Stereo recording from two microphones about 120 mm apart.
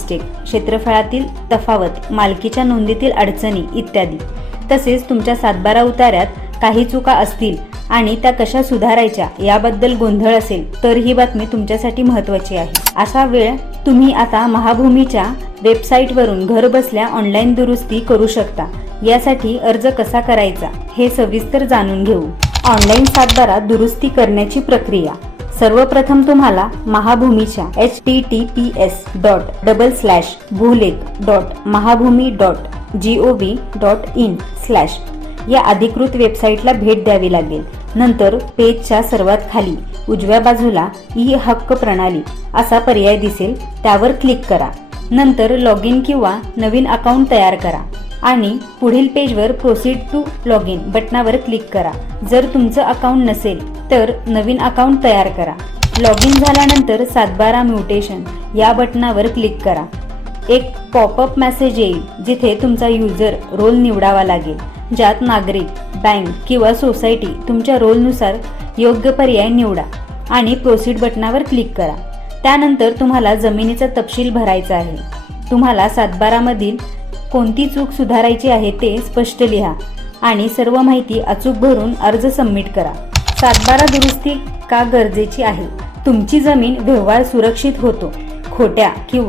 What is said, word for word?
क्षेत्रफळातील तफावत, मालकीच्या नोंदीतील अडचणी इत्यादी. तसेच तुमच्या सातबारा उतार्यात काही चुका असतील आणि त्या कशा सुधारायच्या याबद्दल गोंधळ असेल तर ही बातमी तुमच्यासाठी महत्त्वाची आहे. असा वेळ तुम्ही आता महाभूमीच्या वेबसाईटवरून घर बसल्या ऑनलाईन दुरुस्ती करू शकता. यासाठी अर्ज कसा करायचा हे सविस्तर जाणून घेऊ. ऑनलाईन सातबारा दुरुस्ती करण्याची प्रक्रिया. सर्वप्रथम तुम्हाला महाभूमीच्या H T T P S dot double slash भूलेख dot Mahabhumi dot G O V dot in slash या अधिकृत वेबसाईटला भेट द्यावी लागेल. नंतर पेजच्या सर्वात खाली उजव्या बाजूला ई हक्क प्रणाली असा पर्याय दिसेल, त्यावर क्लिक करा. नंतर लॉग इन किंवा नवीन अकाउंट तयार करा आणि पुढील पेजवर प्रोसीड टू लॉग इन बटनावर क्लिक करा. जर तुमचं अकाउंट नसेल तर नवीन अकाउंट तयार करा. लॉग इन झाल्यानंतर सातबारा म्युटेशन या बटनावर क्लिक करा. एक पॉपअप मेसेज येईल जिथे तुमचा युजर रोल निवडावा लागेल, ज्यात नागरिक, बँक किंवा सोसायटी तुमच्या रोलनुसार योग्य पर्याय निवडा आणि प्रोसीड बटनावर क्लिक करा. त्यानंतर तुम्हाला जमिनीचा तपशील भरायचा आहे. तुम्हाला सातबारामधील कोणती चूक सुधारायची आहे ते स्पष्ट लिहा आणि सर्व माहिती अचूक भरून अर्ज सबमिट करा. सातबारा दुरुस्ती का गरजेची आहे? तुमची जमीन व्यवहार सुरक्षित होतो. खोट्या किंवा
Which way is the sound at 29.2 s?
30° right (ahead or behind).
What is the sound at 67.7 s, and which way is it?
A woman's voice, 15° right (ahead or behind).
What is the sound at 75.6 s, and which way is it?
A woman's voice, 15° right (ahead or behind).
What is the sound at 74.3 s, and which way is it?
A woman's voice, 25° right (ahead or behind).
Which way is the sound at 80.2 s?
20° right (ahead or behind).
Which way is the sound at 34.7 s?
45° right (ahead or behind).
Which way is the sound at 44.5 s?
40° right (ahead or behind).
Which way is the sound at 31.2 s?
35° right (ahead or behind).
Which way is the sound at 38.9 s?
35° right (ahead or behind).